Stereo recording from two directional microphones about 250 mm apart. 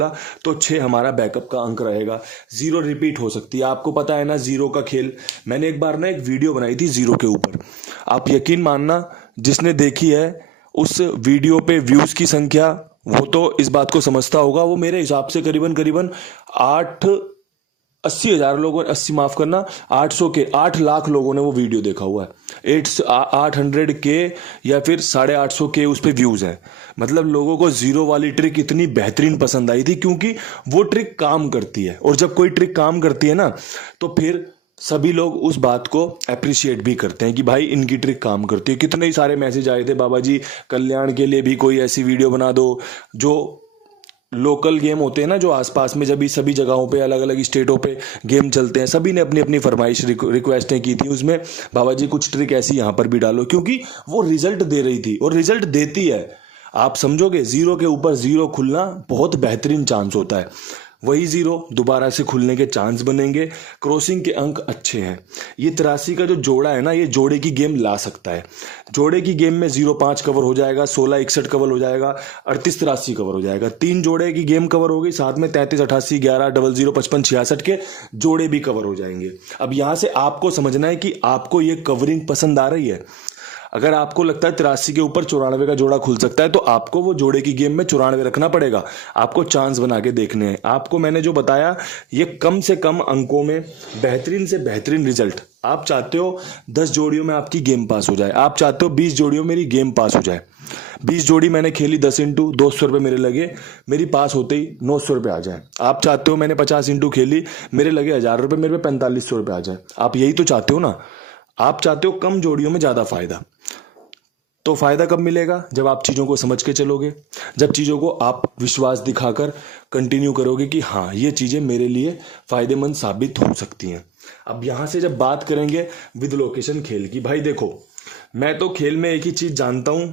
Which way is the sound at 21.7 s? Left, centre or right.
Right.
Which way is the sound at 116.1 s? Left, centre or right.
Right.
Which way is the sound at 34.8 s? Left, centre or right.
Right.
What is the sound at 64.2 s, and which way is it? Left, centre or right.
A man's voice, right.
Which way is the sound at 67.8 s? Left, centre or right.
Right.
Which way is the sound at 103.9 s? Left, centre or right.
Right.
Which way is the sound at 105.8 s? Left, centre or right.
Right.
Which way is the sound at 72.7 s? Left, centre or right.
Right.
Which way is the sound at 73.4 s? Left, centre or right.
Right.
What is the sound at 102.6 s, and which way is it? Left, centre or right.
Speech, right.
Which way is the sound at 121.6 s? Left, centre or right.
Right.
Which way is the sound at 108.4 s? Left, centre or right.
Right.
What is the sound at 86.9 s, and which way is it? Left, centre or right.
Speech, right.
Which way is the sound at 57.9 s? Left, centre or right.
Right.